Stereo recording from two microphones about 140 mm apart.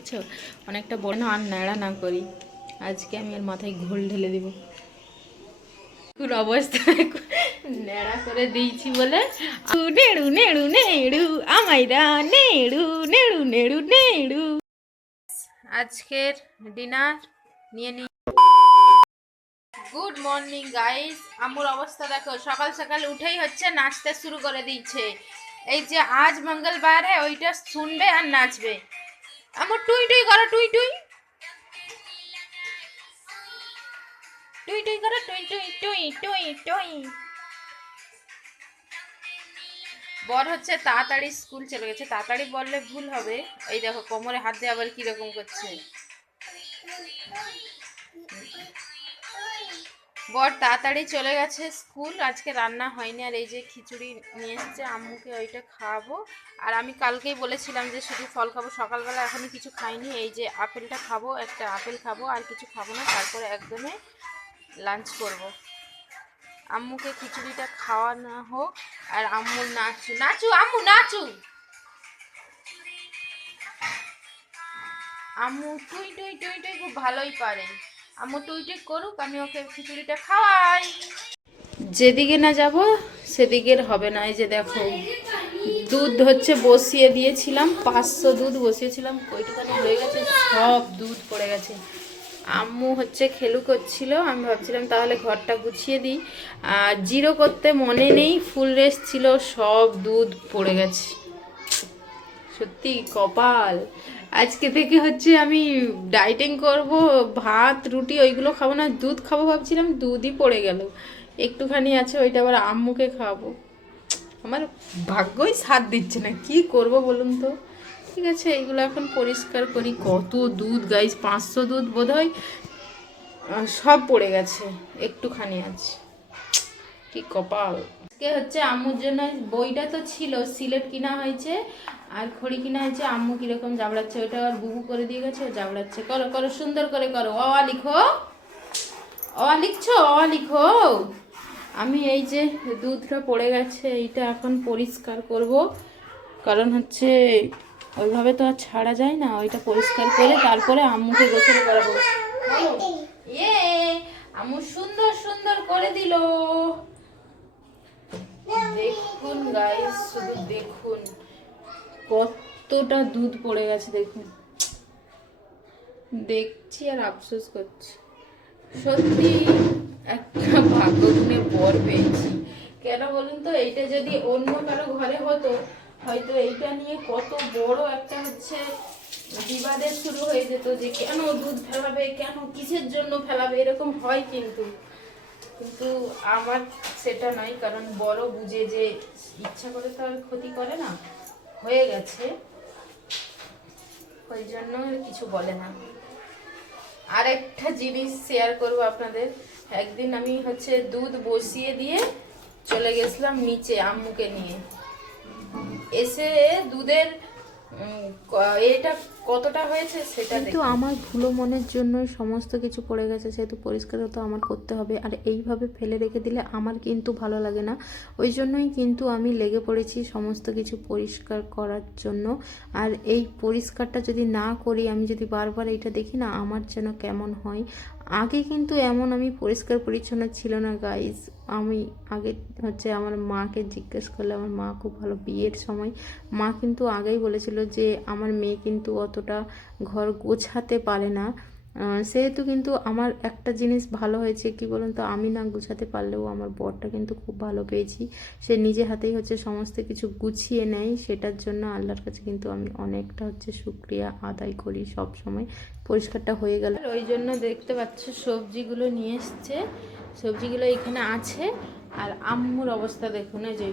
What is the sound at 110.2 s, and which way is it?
A woman's voice, 15° left (ahead or behind).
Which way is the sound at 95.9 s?
5° right (ahead or behind).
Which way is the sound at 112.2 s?
25° left (ahead or behind).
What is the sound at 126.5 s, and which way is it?
Cat, centre (ahead or behind).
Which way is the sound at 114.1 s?
5° left (ahead or behind).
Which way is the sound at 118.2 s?
10° left (ahead or behind).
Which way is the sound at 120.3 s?
10° left (ahead or behind).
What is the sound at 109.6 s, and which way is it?
A woman's voice, 35° left (ahead or behind).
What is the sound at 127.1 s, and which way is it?
A woman's voice, 5° left (ahead or behind).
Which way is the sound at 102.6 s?
10° left (ahead or behind).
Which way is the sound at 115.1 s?
10° left (ahead or behind).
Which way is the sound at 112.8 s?
5° left (ahead or behind).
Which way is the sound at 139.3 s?
5° left (ahead or behind).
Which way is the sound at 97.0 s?
10° right (ahead or behind).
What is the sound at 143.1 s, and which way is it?
Speech, 15° right (ahead or behind).